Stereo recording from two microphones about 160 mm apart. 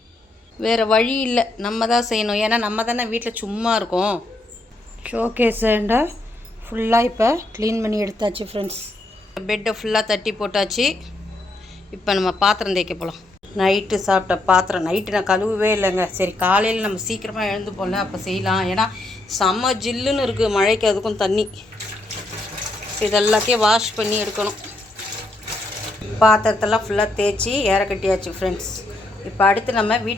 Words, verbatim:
வேறு வழி இல்லை, நம்ம தான் செய்யணும். ஏன்னா நம்ம தானே வீட்டில் சும்மா இருக்கோம். ஷோகேஸை ஃபுல்லாக இப்போ க்ளீன் பண்ணி எடுத்தாச்சு ஃப்ரெண்ட்ஸ். பெட்டை ஃபுல்லாக தட்டி போட்டாச்சு. இப்போ நம்ம பாத்திரம் தேய்க்க போகலாம். நைட்டு சாப்பிட்ட பாத்திரம் நைட்டு நான் கழுவவே இல்லைங்க. சரி காலையில் நம்ம சீக்கிரமாக எழுந்து போகல, அப்போ செய்யலாம். ஏன்னா செம்ம ஜில்லுன்னு இருக்குது மழைக்கு, அதுக்கும் தண்ணி. இதெல்லாத்தையும் வாஷ் பண்ணி எடுக்கணும். பாத்திரத்தெல்லாம் ஃபுல்லாக தேய்ச்சி ஏற கட்டியாச்சு ஃப்ரெண்ட்ஸ். இப்போ அடுத்து நம்ம வீட்டு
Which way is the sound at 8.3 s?
35° right (ahead or behind).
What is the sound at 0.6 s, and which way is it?
Speech, 5° left (ahead or behind).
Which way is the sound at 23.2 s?
5° right (ahead or behind).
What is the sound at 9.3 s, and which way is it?
Speech, centre (ahead or behind).